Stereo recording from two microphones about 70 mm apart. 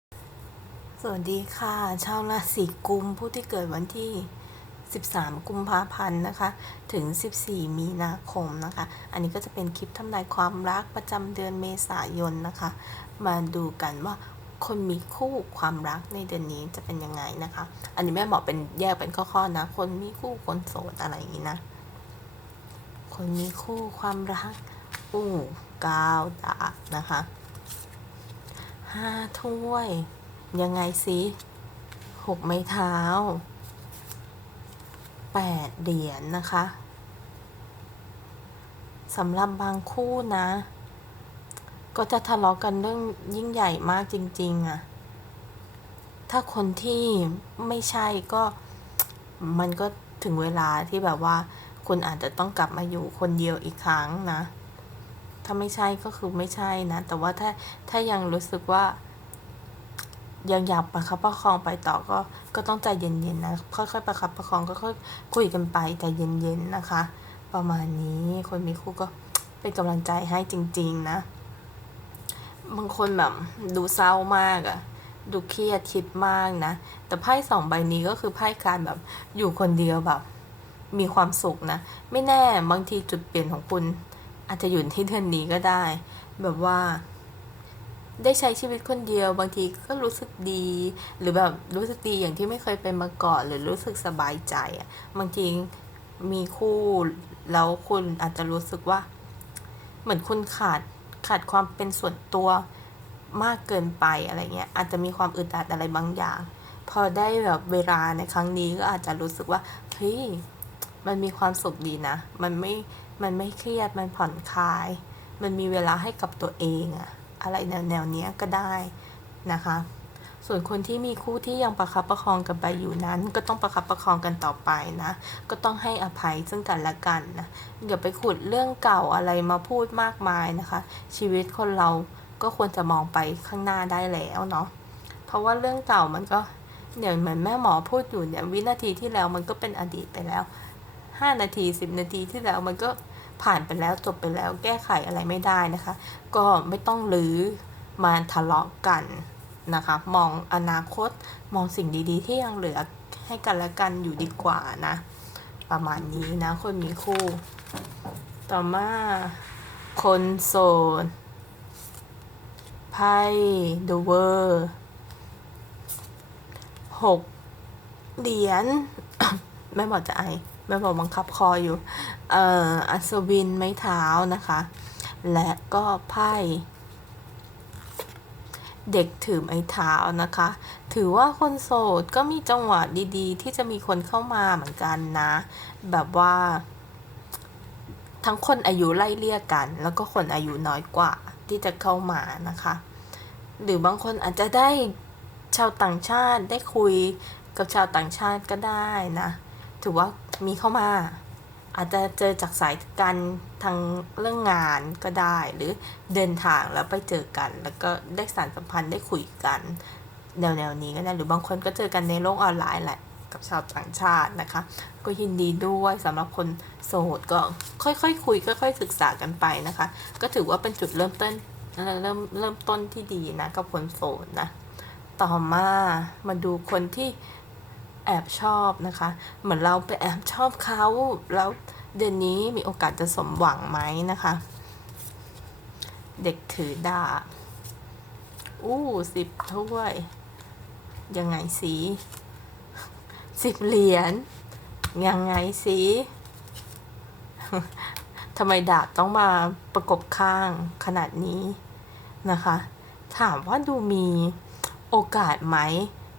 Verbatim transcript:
สวัสดีค่ะชาวราศีกุมผู้ที่เกิดวันที่สิบสามกุมภาพันธ์นะคะถึงสิบสี่มีนาคมนะคะอันนี้ก็จะเป็นคลิปทำนายความรักประจำเดือนเมษายนนะคะมาดูกันว่าคนมีคู่ความรักในเดือนนี้จะเป็นยังไงนะคะอันนี้แม่บอกเป็นแยกเป็นข้อๆนะคนมีคู่คนโสดอะไรอย่างนี้นะคนมีคู่ความรักอู้เก้าดาบนะคะห้าถ้วยยังไงสิหกไม้เท้าแปดเหรียญ นะคะสำหรับบางคู่นะก็จะทะเลาะกันเรื่องยิ่งใหญ่มากจริงๆอะถ้าคนที่ไม่ใช่ก็มันก็ถึงเวลาที่แบบว่าคุณอาจจะต้องกลับมาอยู่คนเดียวอีกครั้งนะถ้าไม่ใช่ก็คือไม่ใช่นะแต่ว่าถ้าถ้ายังรู้สึกว่ายังอยากประคับประคองไปต่อก็ก็ต้องใจเย็นๆนะค่อยๆประคับประคองก็ค่อยคุยกันไปใจเย็นๆนะคะประมาณนี้คนมีคู่ก็เป็นกำลังใจให้จริงๆนะบางคนแบบดูเศร้ามากอะดูเครียดคิดมากนะแต่ไพ่สองใบนี้ก็คือไพ่การแบบอยู่คนเดียวแบบมีความสุขนะไม่แน่บางทีจุดเปลี่ยนของคุณอาจจะอยู่ที่เดือนนี้ก็ได้แบบว่าได้ใช้ชีวิตคนเดียวบางทีก็รู้สึกดีหรือแบบรู้สึกดีอย่างที่ไม่เคยเป็นมาก่อนหรือรู้สึกสบายใจอ่ะบางทีมีคู่แล้วคุณอาจจะรู้สึกว่าเหมือนคุณขาดขาดความเป็นส่วนตัวมากเกินไปอะไรเงี้ยอาจจะมีความอึดอัดอะไรบางอย่างพอได้แบบเวลาในครั้งนี้ก็อาจจะรู้สึกว่าเฮ้ยมันมีความสุขดีนะมันไม่มันไม่เครียดมันผ่อนคลายมันมีเวลาให้กับตัวเองอะอะไรแนวแนวนี้ก็ได้นะคะส่วนคนที่มีคู่ที่ยังประคับประคองกันไปอยู่นั้นก็ต้องประคับประคองกันต่อไปนะก็ต้องให้อภัยซึ่งกันและกันนะอย่าไปขุดเรื่องเก่าอะไรมาพูดมากมายนะคะชีวิตคนเราก็ควรจะมองไปข้างหน้าได้แล้วเนาะเพราะว่าเรื่องเก่ามันก็เดี๋ยวเหมือนแม่หมอพูดอยู่เนี่ยวินาทีที่แล้วมันก็เป็นอดีตไปแล้วห้านาทีสิบนาทีที่แล้วมันก็ผ่านไปแล้วจบไปแล้วแก้ไขอะไรไม่ได้นะคะก็ไม่ต้องรื้อมาทะเลาะกันนะคะมองอนาคตมองสิ่งดีๆที่ยังเหลือให้กันและกันอยู่ดีกว่านะประมาณนี้นะคนมีคู่ต่อมาคนโสดไพ่ดูเวอร์หกเหรียญ แม่บอกจะไอแม่บอกบังคับคออยู่เอ่ออัศวินไม้เท้านะคะและก็ไพ่เด็กถือไม้เท้านะคะถือว่าคนโสดก็มีจังหวะดีๆที่จะมีคนเข้ามาเหมือนกันนะแบบว่าทั้งคนอายุไล่เลี่ยกันแล้วก็คนอายุน้อยกว่าที่จะเข้ามานะคะหรือบางคนอาจจะได้ชาวต่างชาติได้คุยกับชาวต่างชาติก็ได้นะถือว่ามีเข้ามาอาจจะเจอจากสายการทางเรื่องงานก็ได้หรือเดินทางแล้วไปเจอกันแล้วก็ได้สานสัมพันธ์ได้คุยกันแนวๆนี้ก็ได้หรือบางคนก็เจอกันในโลกออนไลน์แหละกับชาวต่างชาตินะคะก็ยินดีด้วยสำหรับคนโสดก็ค่อยๆ ค, คุยค่อยๆศึกษากันไปนะคะก็ถือว่าเป็นจุดเริ่มต้นเริ่มเริ่มต้นที่ดีนะกับคนโสดนะต่อมามาดูคนที่แอบชอบนะคะเหมือนเราไปแอบชอบเขาแล้วเดือนนี้มีโอกาสจะสมหวังไหมนะคะเด็กถือดาบอู้สิบถ้วยยังไงสิสิบเหรียญยังไงสิทำไมดาบต้องมาประกบข้างขนาดนี้นะคะถามว่าดูมีโอกาสไหม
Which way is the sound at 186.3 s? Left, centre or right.
Left.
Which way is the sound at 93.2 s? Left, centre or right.
Left.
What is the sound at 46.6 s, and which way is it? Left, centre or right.
Speech, left.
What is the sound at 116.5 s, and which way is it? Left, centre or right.
Speech, left.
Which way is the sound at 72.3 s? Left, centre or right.
Left.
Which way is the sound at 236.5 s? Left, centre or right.
Left.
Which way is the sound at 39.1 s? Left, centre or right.
Left.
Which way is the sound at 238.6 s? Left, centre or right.
Left.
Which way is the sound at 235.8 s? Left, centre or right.
Left.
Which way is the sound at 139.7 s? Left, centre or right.
Left.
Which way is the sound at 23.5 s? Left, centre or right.
Left.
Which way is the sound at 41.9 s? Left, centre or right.
Left.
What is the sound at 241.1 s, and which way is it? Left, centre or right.
A woman's voice, left.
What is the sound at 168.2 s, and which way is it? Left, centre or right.
Speech, left.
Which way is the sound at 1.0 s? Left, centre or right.
Left.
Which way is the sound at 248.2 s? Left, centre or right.
Left.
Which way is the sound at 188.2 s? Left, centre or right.
Left.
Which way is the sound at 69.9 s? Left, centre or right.
Left.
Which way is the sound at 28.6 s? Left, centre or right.
Left.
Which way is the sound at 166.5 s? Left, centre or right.
Left.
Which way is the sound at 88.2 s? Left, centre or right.
Left.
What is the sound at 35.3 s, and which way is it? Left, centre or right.
A woman's voice, left.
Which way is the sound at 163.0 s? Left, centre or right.
Left.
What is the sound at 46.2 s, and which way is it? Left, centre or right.
Speech, left.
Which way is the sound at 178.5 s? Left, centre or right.
Left.